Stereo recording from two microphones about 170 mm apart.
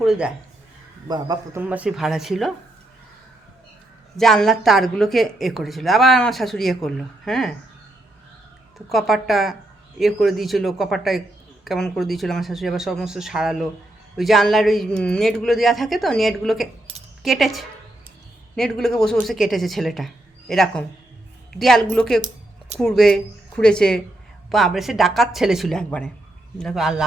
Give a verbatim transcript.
পড়ে যায়। বাবা প্রথম মাসে ভাড়া ছিল, জানলার তারগুলোকে এ করেছিল, আবার আমার শাশুড়ি এ করলো। হ্যাঁ, তো কপারটা এ করে দিয়েছিলো, কপারটা কেমন করে দিয়েছিলো আমার শাশুড়ি, আবার সমস্ত সারালো। ওই জানলার ওই নেটগুলো দেওয়া থাকে তো, নেটগুলোকে কেটেছে, নেটগুলোকে বসে বসে কেটেছে ছেলেটা। এরকম দেয়ালগুলোকে খুঁড়বে খুঁড়েছে। বাপরে, সে ডাকাত ছেলে ছিল একবারে। দেখো আল্লাহ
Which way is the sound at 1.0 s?
25° right (ahead or behind).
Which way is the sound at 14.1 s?
Centre (ahead or behind).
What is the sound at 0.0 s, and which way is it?
Speech, 5° right (ahead or behind).